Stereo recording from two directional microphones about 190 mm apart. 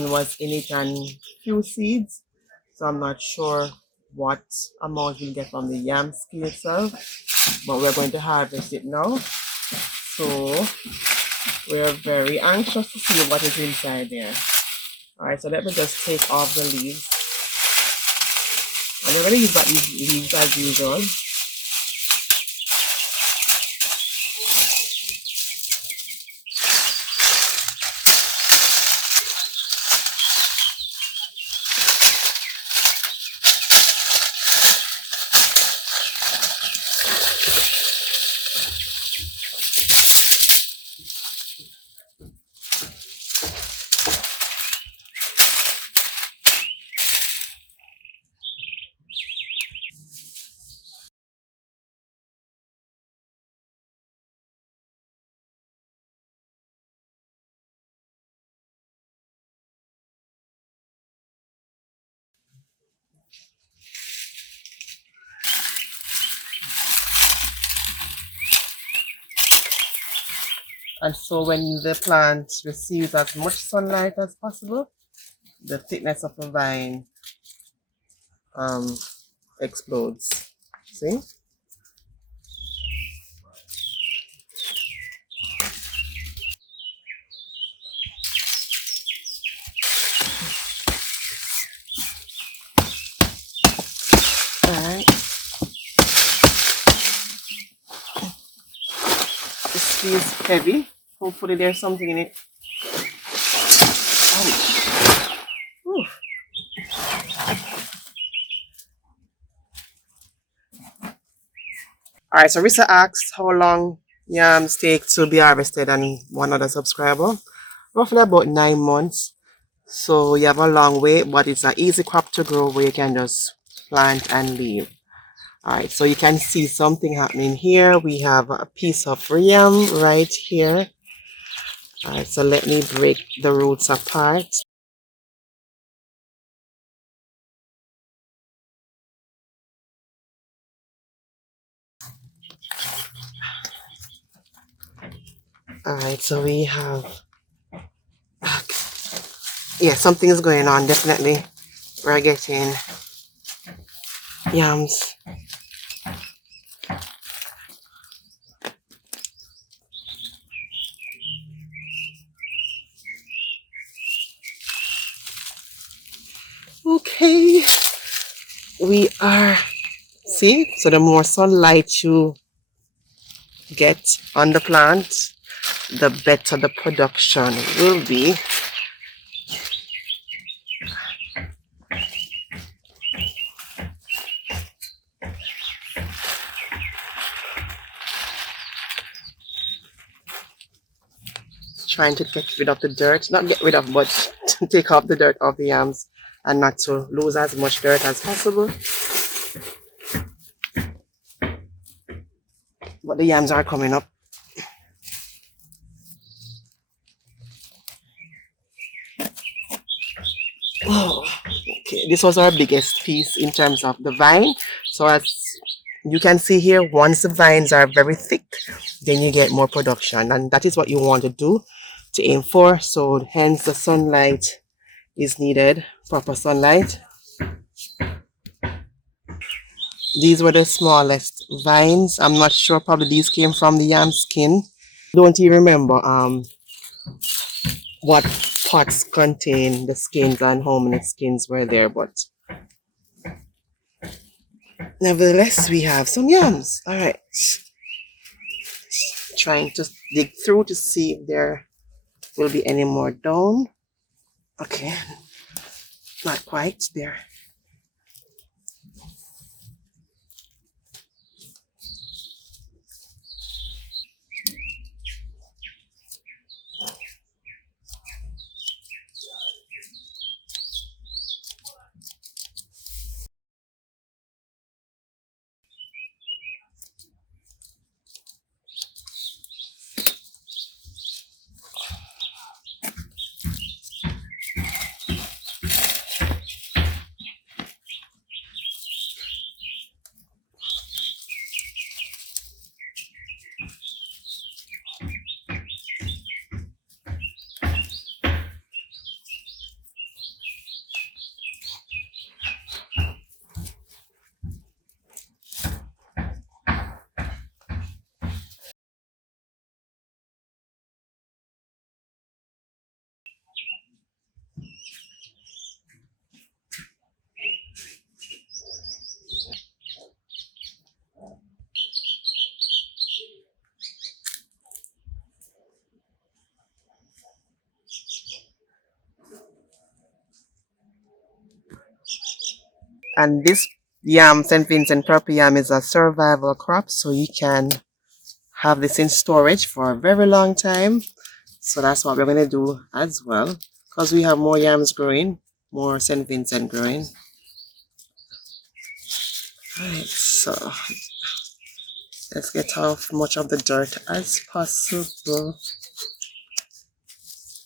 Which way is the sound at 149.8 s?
20° left (ahead or behind).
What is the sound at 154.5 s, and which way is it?
Speech, 30° left (ahead or behind).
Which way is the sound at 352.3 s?
15° left (ahead or behind).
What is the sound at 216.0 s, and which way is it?
Speech, 20° left (ahead or behind).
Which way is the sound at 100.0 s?
10° left (ahead or behind).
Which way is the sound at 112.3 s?
Centre (ahead or behind).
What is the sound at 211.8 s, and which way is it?
Speech, 35° left (ahead or behind).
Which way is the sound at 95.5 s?
5° left (ahead or behind).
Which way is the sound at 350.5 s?
15° left (ahead or behind).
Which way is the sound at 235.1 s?
40° left (ahead or behind).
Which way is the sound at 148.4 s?
25° left (ahead or behind).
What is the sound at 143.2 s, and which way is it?
Whispering, 25° left (ahead or behind).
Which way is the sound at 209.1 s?
35° left (ahead or behind).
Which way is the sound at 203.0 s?
20° left (ahead or behind).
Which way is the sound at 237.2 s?
30° left (ahead or behind).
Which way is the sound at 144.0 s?
10° left (ahead or behind).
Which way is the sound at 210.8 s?
35° left (ahead or behind).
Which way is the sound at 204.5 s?
15° left (ahead or behind).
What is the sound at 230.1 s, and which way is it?
Speech, 35° left (ahead or behind).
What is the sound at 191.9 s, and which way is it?
Speech, 25° left (ahead or behind).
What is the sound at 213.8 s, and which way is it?
Speech, 25° left (ahead or behind).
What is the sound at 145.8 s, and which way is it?
Speech, 25° left (ahead or behind).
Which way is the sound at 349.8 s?
20° left (ahead or behind).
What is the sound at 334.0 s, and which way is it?
Speech, 15° left (ahead or behind).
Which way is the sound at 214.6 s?
25° left (ahead or behind).